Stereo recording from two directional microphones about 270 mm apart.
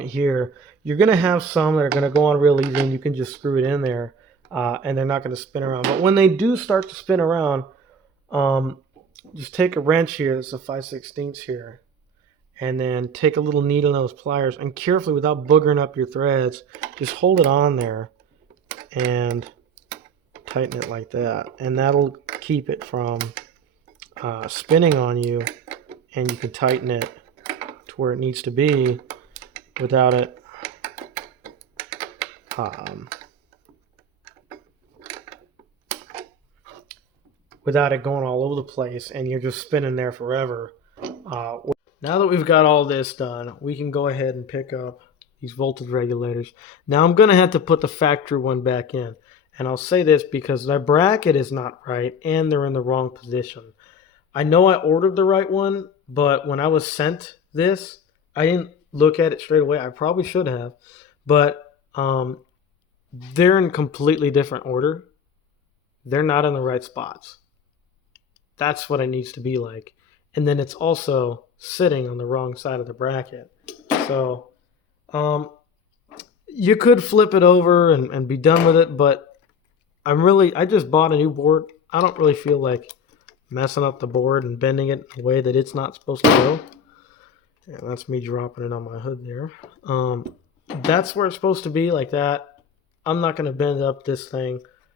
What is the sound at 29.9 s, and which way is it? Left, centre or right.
Speech, right.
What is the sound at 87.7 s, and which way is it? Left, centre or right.
Speech, centre.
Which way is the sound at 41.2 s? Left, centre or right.
Centre.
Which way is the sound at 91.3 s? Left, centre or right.
Centre.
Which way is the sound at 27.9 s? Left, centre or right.
Right.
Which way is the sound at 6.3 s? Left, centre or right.
Centre.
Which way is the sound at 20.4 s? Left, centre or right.
Right.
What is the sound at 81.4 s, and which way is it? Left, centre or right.
Speech, left.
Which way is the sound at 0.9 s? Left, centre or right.
Centre.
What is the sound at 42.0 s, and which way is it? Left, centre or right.
Speech, left.